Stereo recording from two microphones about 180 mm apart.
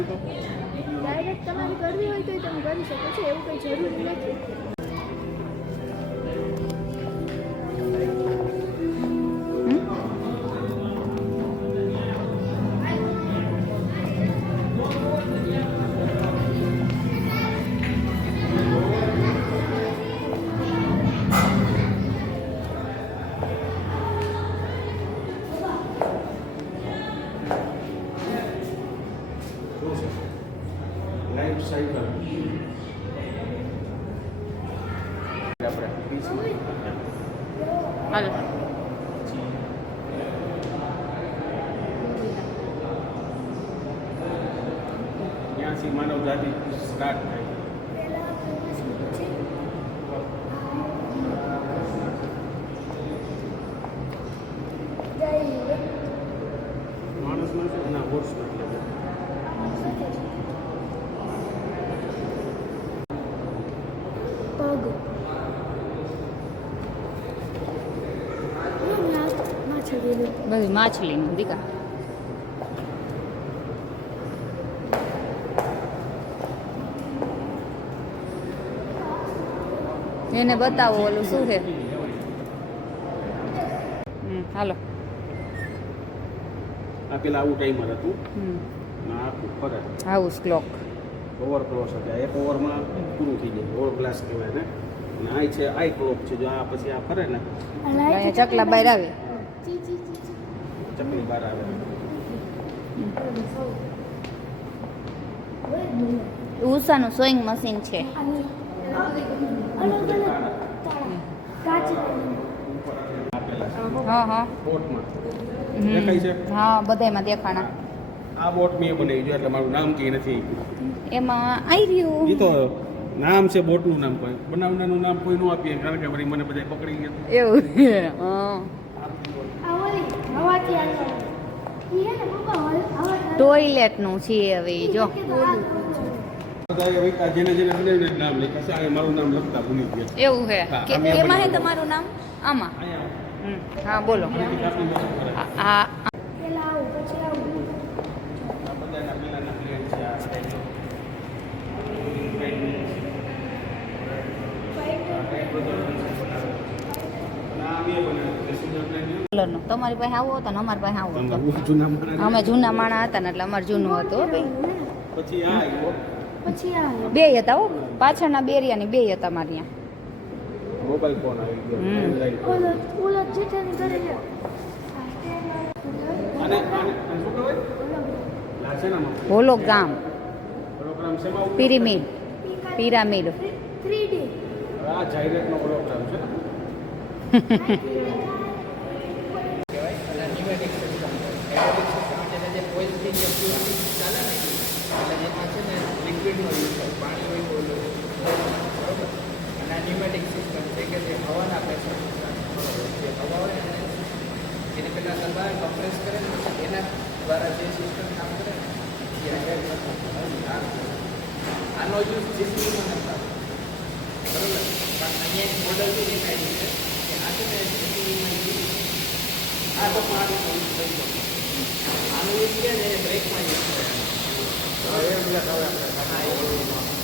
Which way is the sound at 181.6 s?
10° left (ahead or behind).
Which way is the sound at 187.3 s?
5° left (ahead or behind).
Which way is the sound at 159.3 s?
10° left (ahead or behind).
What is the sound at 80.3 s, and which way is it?
Speech, 20° left (ahead or behind).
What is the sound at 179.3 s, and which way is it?
Speech, 10° left (ahead or behind).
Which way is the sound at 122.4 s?
50° right (ahead or behind).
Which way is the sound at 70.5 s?
30° left (ahead or behind).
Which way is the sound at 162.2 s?
25° left (ahead or behind).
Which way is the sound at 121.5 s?
10° right (ahead or behind).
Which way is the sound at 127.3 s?
15° right (ahead or behind).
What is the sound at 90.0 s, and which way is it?
Speech, 15° left (ahead or behind).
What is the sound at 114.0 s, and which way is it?
A woman's voice, 10° left (ahead or behind).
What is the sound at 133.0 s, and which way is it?
A woman's voice, 5° left (ahead or behind).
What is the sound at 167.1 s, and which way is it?
A woman's voice, 10° right (ahead or behind).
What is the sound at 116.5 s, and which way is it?
A woman's voice, 10° left (ahead or behind).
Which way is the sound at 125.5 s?
5° left (ahead or behind).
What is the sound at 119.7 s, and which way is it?
A man's voice, 80° right.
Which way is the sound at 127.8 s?
Centre (ahead or behind).